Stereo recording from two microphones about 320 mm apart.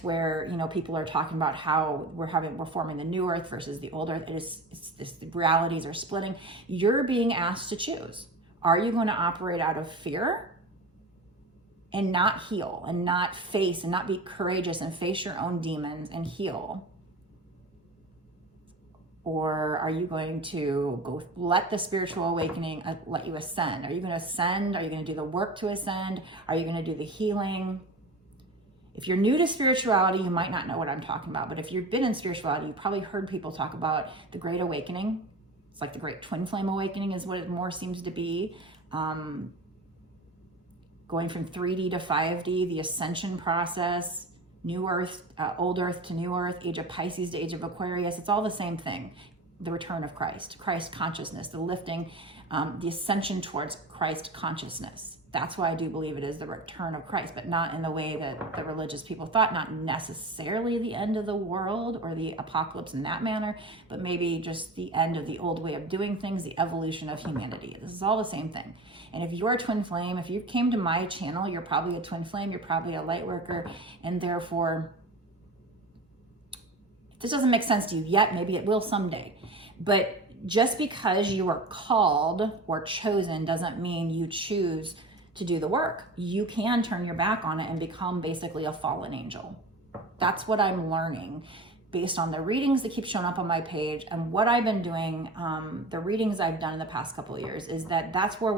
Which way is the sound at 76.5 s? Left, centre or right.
Centre.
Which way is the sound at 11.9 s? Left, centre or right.
Centre.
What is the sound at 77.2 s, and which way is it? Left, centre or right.
A woman's voice, centre.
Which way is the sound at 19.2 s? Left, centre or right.
Centre.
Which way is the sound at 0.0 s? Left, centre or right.
Centre.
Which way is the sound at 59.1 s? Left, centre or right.
Centre.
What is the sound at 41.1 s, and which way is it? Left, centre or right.
Speech, centre.